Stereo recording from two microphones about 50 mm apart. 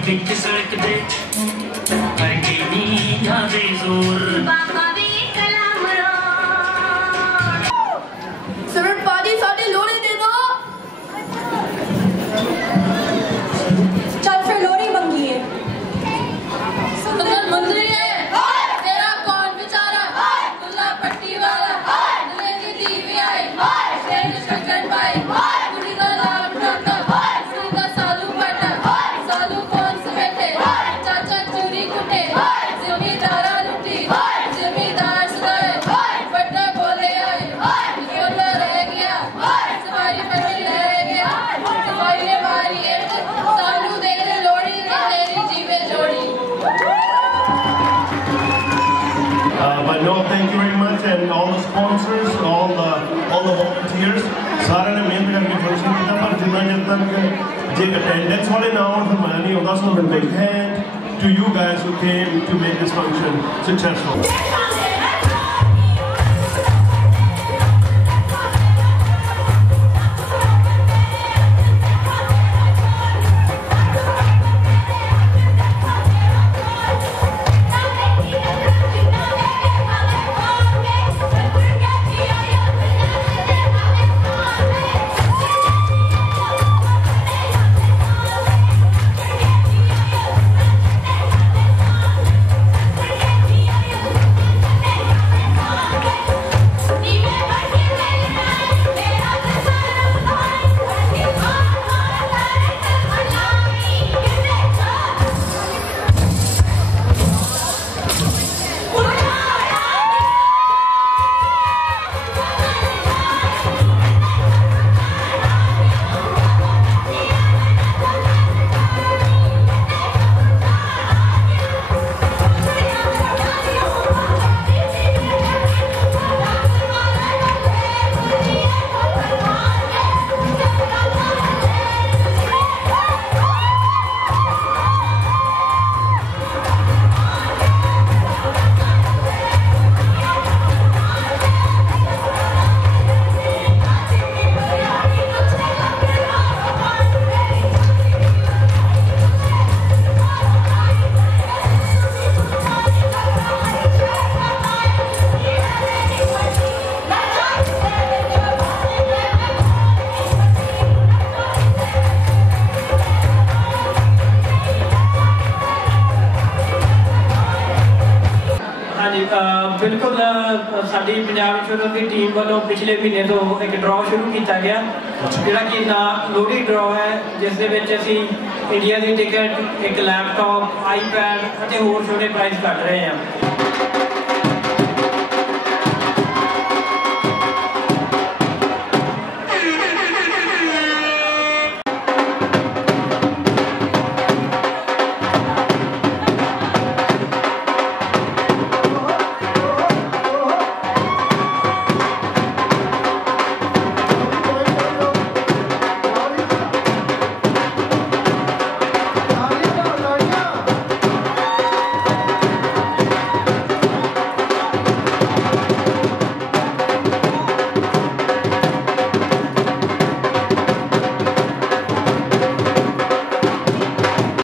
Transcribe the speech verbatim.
बिच सड़क दे करके नी यादे जोर बाबा भी कलाम रो सरन पाजी साडे लोरी दे दो चल फिर लोरी मंगी है सुंदर मंदिर है तेरा कौन बेचारा दुल्ला पट्टी वाला दुल्हे की दीवी आई शेर शंकर भाई कुड़ी का लाल पटाता कुड़ी का सालू पटा सालू कौन से बैठे चाचा चूरी कुटे जमींदारा लुटी जमींदार सुनाए बड़ा बोले आए बोले रह गया सवारी पट्टी रह गया सवारी ने मारी एक सालू दे दे लोड़ी ने तेरी जीवे जोड़ी Uh, but no, thank you very much, and all the sponsors, all the all the volunteers. सारे ने मेहनत करके फंक्शन किया, पर जितना जब तक जे attendance वाले ना हो तो मजा नहीं होगा. So a big hand to you guys who came to make this function successful. बिल्कुल साडी पंजाब इंश्योरेंस की टीम वालों पिछले महीने तो एक ड्रॉ शुरू किया गया जिहड़ा कि ना लोहड़ी ड्रॉ है जिस दे विच असीं इंडिया की टिकट एक लैपटॉप आईपैड और होर छोटे प्राइज कट रहे हैं.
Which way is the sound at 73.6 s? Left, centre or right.
Right.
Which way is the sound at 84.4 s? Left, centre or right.
Right.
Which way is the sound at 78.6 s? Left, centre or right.
Right.